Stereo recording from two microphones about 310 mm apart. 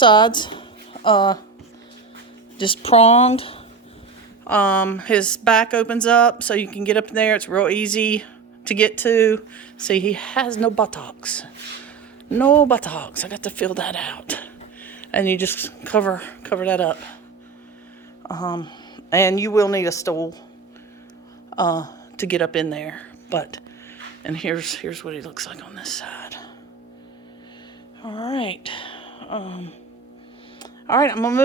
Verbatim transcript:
sides uh, just pronged. Um, his back opens up so you can get up there. It's real easy to get to. See, he has no buttocks. No buttocks. I got to fill that out. And you just cover cover that up. Um, and you will need a stool uh, to get up in there. But, and here's here's what he looks like on this side. All right. Um, all right, I'm gonna move.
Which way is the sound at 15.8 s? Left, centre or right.
Centre.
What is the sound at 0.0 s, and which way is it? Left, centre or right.
A woman's voice, centre.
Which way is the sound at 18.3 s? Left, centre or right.
Centre.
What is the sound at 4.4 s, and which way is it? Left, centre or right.
A woman's voice, centre.